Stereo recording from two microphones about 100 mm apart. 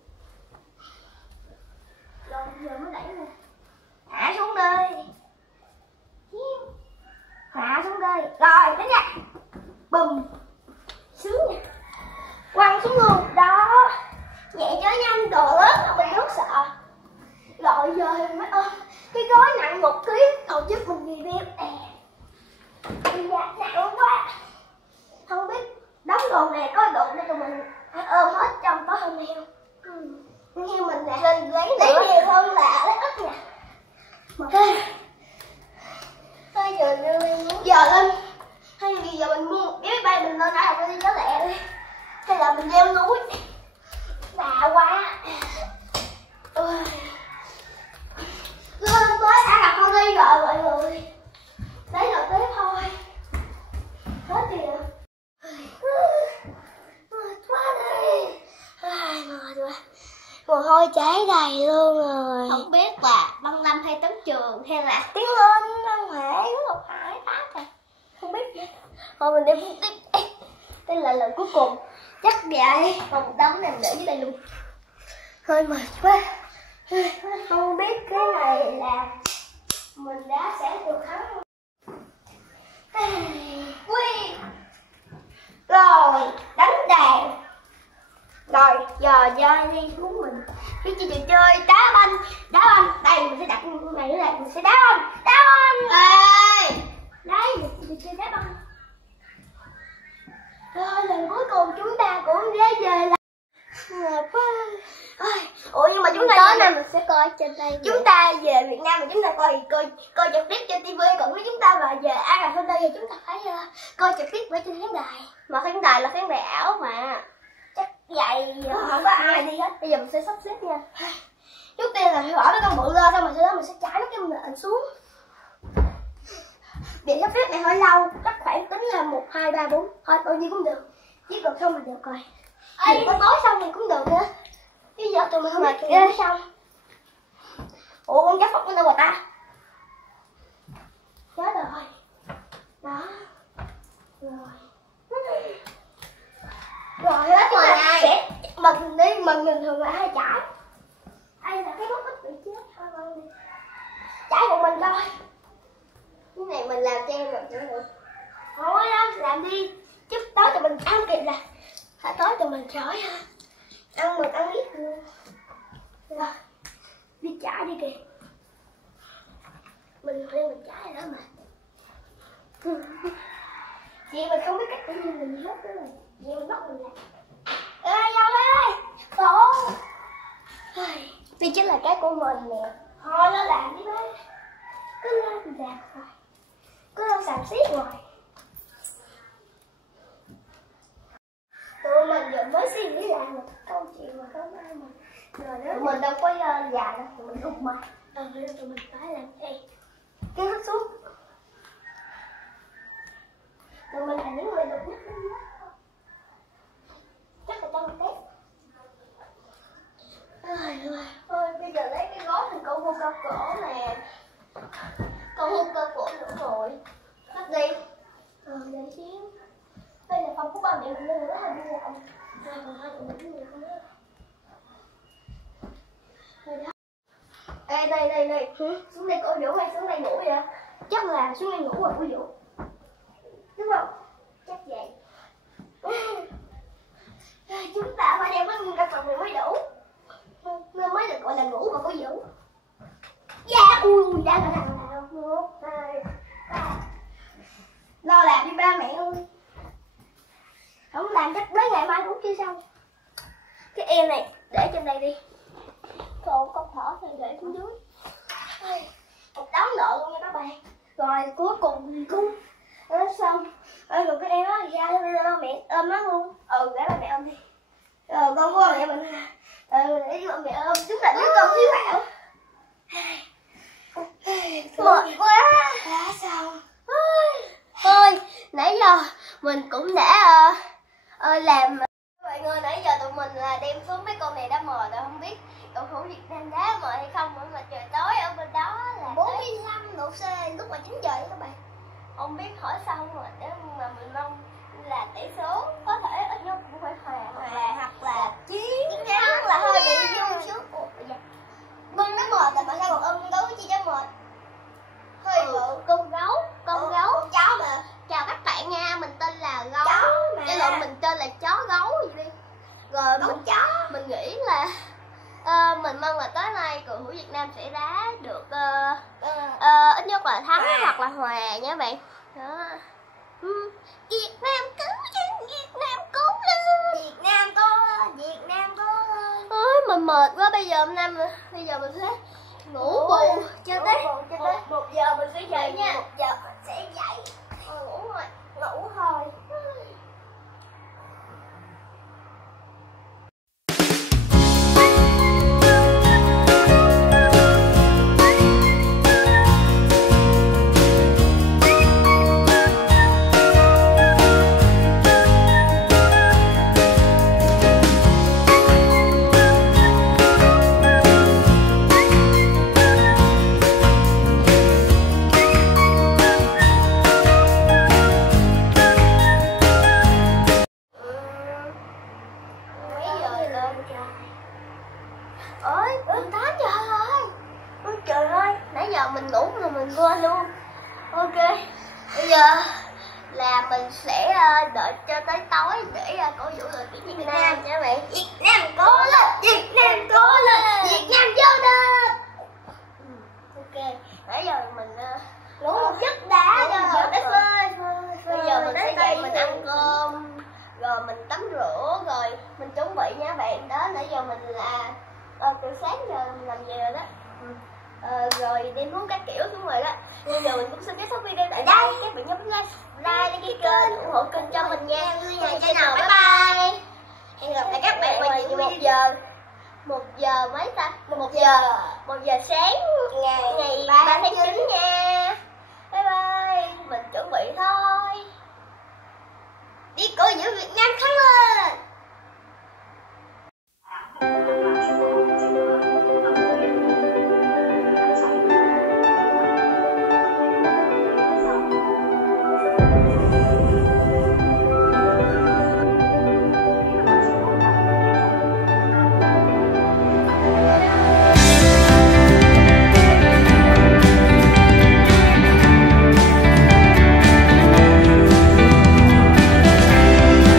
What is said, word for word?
Rồi giờ mới đẩy nè. Hạ xuống đây. Hạ xuống đây. Rồi đến nha. Bùm. Sướng nha. Quăng xuống luôn. Đó. Nhẹ cho nhanh, đồ lớn mà mình rất sợ. Rồi giờ thì mới ôm cái gói nặng một ký, còn chứ mình gì đeo. Bây giờ nặng quá. Không biết đống đồ này có đủ để tụi mình ôm hết trong tối hôm nay không? Ừ. Như mình nè, mình lấy lấy nhiều hơn là lấy ít nè. Thôi, thôi giờ lên, giờ lên. Hay vì giờ mình mua cái máy bay mình lên đã học đi cho lẹ đi. Hay là mình leo núi. Lạ quá. Ôi. Lên tới đã gặp con đi rồi mọi người. Đấy là tiếp thôi. Hết kìa. Mệt quá đi. Ai mệt quá. Mồ hôi chảy đầy luôn rồi. Không biết là băng năm hay tấn trường hay là Tiến Linh, Văn Huệ, Ngọc Hải, Phát à. Không biết. Thôi mình đi tiếp. Đây là lần cuối cùng. Chắc vậy. Còn một đống này để dưới đây luôn. Hơi mệt quá. Không biết cái này là mình đã sẽ được thắng không? Quy. Rồi đánh đàn. Rồi giờ chơi đi của mình. Cái trò chơi đá banh. Đá banh. Đây mình sẽ đặt cái này nữa là mình sẽ đá banh. Đá banh. Ê. Đấy mình sẽ chơi đá banh. Rồi lần cuối cùng chúng ta cũng ghé về là ủa nhưng mà chúng ta tới này mình sẽ coi trên đây. Chúng ta về Việt Nam mà chúng ta coi coi coi trực tiếp trên ti vi, còn nếu chúng ta mà về Ai Cập bên đây thì chúng ta phải uh, coi trực tiếp ở trên khán đài. Mà khán đài là khán đài ảo mà. Chắc vậy không, không có ai đi hết. Bây giờ mình sẽ sắp xếp nha. Trước tiên là phải bỏ cái con bự lên, xong rồi sau đó mình sẽ trải nó cái nệm xuống. Việc sắp xếp này hơi lâu, chắc khoảng tính là một, hai, ba, bốn, thôi bao nhiêu cũng được. Chỉ cần không mình được coi. Đừng có tối xong thì cũng được nữa. Chứ giờ tụi mình không biết tối xong. Ủa con chắc phật nó đâu rồi ta? Chết rồi. Đó. Rồi. Rồi hết rồi nha. Mình đi, mình bình thường là hay chải. Đây là cái bút ít bị chết thôi con đi. Chải của mình thôi. Cái này mình làm cho em rồi chứ được. Thôi đó, làm đi. Chút tối tụi mình ăn kịp là hả tối tụi mình chói ha. Ăn mình ăn ít luôn. Rồi. Đi chải đi kìa. Mình lên mình chải đó mà. Chị mình không biết cách tự nhiên mình hết đó rồi. Chị mình bắt mình làm. Ê Dâu ơi. Tổ. Đây chính là cái của mình nè. Thôi nó làm đi bác. Cứ lên mình làm thôi. Cứ lên xàm xiết rồi. Tụi mình giờ mới suy nghĩ lại một câu chuyện mà không ai mà rồi đó. Tụi mình đâu có uh, già đâu, tụi mình rút mà. Ờ ừ, tụi mình phải làm đây. Cái hít xuống. Tụi mình là những người được nhất đến nhất thôi. Chắc là trong một test. Ôi ôi, bây giờ lấy cái gói thành con hươu cao cổ nè. Con hươu cao cổ nữa rồi. Bắt đi. Ờ, để xíu. Đây là phòng của ba mẹ mình nên nó hơi bị lộn. Rồi còn hai tụi mình nhiều không đó. Rồi đó. Ê đây đây đây. Ừ? Xuống đây cô Vũ hay xuống đây ngủ vậy? Chắc là xuống đây ngủ rồi cô Vũ. Đúng không? Chắc vậy. Chúng ta phải đem cái nguyên căn phòng này mới đủ. Nên mới được gọi là ngủ và cô Vũ. Dạ ui da là thằng nào. Một, hai, ba. Lo làm đi ba mẹ ơi. Không làm chắc đến ngày mai cũng chưa xong. Cái em này để trên đây đi. Còn con thỏ thì để xuống dưới. Một đống nợ luôn nha các bạn. Rồi cuối cùng cũng nó xong. Rồi cái em đó thì ra cho mẹ ôm nó luôn. Ừ để là mẹ ôm đi. Rồi con của mẹ mình ừ, để cho mẹ ôm. Chúng là đứa con hiếu hảo. Mệt quá. Đã xong. Thôi nãy giờ mình cũng đã uh, uh, làm. Các bạn ơi, nãy giờ tụi mình là đem xuống mấy con này đã mờ rồi, không biết cầu thủ Việt Nam đá mờ hay không, mà trời tối ở bên đó là bốn mươi lăm độ C lúc mà chín giờ đó các bạn. Không biết hỏi xong rồi để mà mình mong là tỷ số có thể ít nhất cũng phải hòa hoặc là hoặc là chiến thắng là hơi bị vui chút. Bưng nó mệt là bạn sao còn ôm con gấu chi cho mệt. Hơi ừ, con gấu, con ừ, gấu, con chó mà. Chào các bạn nha, mình tên là gấu. Cái là mình tên là chó gấu gì đi. Rồi mình chó, mình nghĩ là uh, mình mong là tới nay cầu thủ Việt Nam sẽ đá được uh, uh, ít nhất là thắng à. hoặc là hòa nha bạn. Đó. Ừ. Việt Nam cứu lên, Việt Nam cứu lên, Việt Nam cứu lên, Việt Nam cứu lên. Ôi mình mệt quá, bây giờ hôm nay bây giờ mình sẽ ngủ bù cho tới một, một giờ mình sẽ dậy nha. Một giờ mình sẽ dậy. Ờ, ngủ rồi, ngủ thôi. Ôi, tám giờ rồi. Ôi trời ơi, nãy giờ mình ngủ mà mình quên luôn. Ok, bây giờ là mình sẽ đợi cho tới tối để cổ vũ đội tuyển Việt Nam nha bạn. Việt Nam cố lên, Việt Nam cố lên, Việt Nam vô địch. Ok, nãy giờ mình ngủ một giấc đã cho để phơi. Bây giờ mình sẽ dậy mình ăn cơm, rồi mình tắm rửa, rồi mình chuẩn bị nha bạn. Đó, nãy giờ mình là Ờ, từ sáng giờ mình làm gì rồi đó. Ừ. Ờ, rồi đem muốn các kiểu xuống rồi đó. Bây giờ mình cũng xin kết thúc video tại đây. Các bạn nhớ like, like đăng ký kênh, ủng hộ kênh cho mình nha. Chào nào, bye bye. Hẹn gặp lại các bạn vào những một giờ một giờ mấy ta? Một giờ một giờ sáng ngày ngày ba tháng chín nha. Bye bye. Mình chuẩn bị thôi. Đi coi giữa Việt Nam thắng lên.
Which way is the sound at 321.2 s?
10° right (ahead or behind).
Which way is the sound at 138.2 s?
30° right (ahead or behind).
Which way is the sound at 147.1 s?
20° right (ahead or behind).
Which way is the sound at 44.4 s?
50° right (ahead or behind).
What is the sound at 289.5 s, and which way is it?
A child's voice, 30° right (ahead or behind).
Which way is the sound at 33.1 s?
5° left (ahead or behind).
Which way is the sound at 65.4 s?
15° left (ahead or behind).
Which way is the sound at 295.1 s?
15° left (ahead or behind).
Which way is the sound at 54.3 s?
20° right (ahead or behind).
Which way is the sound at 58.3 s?
10° right (ahead or behind).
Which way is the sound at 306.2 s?
10° left (ahead or behind).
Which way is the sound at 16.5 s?
Centre (ahead or behind).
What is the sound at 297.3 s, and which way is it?
A child's voice, 15° right (ahead or behind).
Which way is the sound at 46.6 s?
15° left (ahead or behind).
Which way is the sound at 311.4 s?
5° right (ahead or behind).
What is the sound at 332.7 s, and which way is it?
A child's voice, 50° left (ahead or behind).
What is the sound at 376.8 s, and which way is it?
Babbling, centre (ahead or behind).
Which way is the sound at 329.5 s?
15° right (ahead or behind).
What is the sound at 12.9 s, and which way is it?
Child singing, 25° right (ahead or behind).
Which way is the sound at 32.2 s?
15° right (ahead or behind).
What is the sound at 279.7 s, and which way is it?
A child's voice, 15° right (ahead or behind).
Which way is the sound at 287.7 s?
10° left (ahead or behind).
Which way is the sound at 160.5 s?
35° left (ahead or behind).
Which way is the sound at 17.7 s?
35° right (ahead or behind).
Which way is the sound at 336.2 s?
25° right (ahead or behind).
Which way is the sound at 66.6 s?
60° left (ahead or behind).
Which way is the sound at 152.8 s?
20° right (ahead or behind).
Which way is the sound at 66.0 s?
20° left (ahead or behind).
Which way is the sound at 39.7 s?
5° left (ahead or behind).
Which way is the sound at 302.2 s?
35° right (ahead or behind).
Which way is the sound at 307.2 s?
45° right (ahead or behind).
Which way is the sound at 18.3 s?
15° right (ahead or behind).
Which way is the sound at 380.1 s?
15° left (ahead or behind).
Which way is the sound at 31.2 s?
15° left (ahead or behind).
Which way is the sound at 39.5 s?
10° right (ahead or behind).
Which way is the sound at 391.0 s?
40° right (ahead or behind).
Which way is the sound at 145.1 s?
35° right (ahead or behind).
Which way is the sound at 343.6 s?
Centre (ahead or behind).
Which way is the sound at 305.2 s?
30° right (ahead or behind).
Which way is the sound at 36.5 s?
Centre (ahead or behind).